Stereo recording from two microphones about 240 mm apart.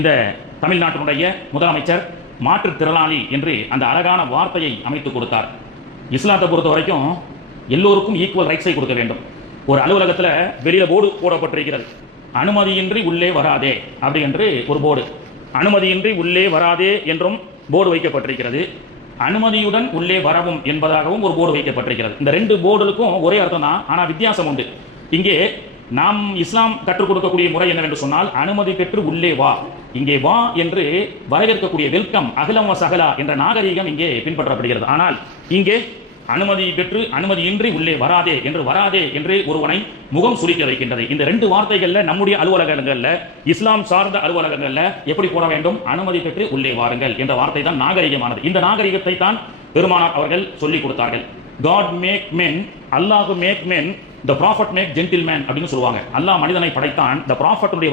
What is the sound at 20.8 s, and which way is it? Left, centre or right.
A man's voice, left.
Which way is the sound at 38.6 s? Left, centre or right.
Left.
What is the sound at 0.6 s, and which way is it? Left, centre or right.
A man's voice, left.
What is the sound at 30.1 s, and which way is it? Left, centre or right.
A man's voice, left.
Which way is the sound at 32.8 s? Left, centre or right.
Left.